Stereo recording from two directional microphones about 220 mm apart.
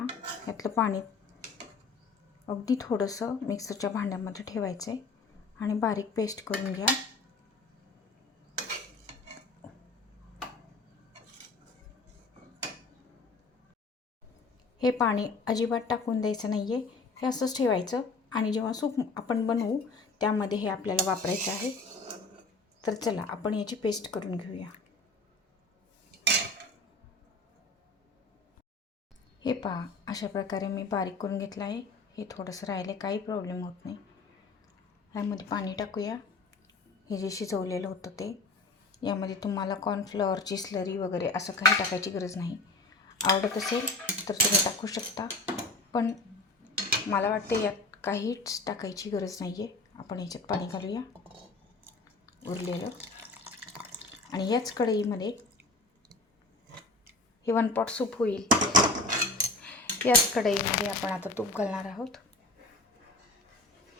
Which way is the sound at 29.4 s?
20° left (ahead or behind).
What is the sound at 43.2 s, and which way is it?
A woman's voice, 15° left (ahead or behind).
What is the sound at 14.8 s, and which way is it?
A woman's voice, 15° left (ahead or behind).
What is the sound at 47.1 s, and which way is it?
A woman's voice, 10° left (ahead or behind).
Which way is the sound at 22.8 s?
15° left (ahead or behind).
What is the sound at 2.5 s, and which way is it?
Speech, 15° left (ahead or behind).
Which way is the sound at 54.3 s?
20° left (ahead or behind).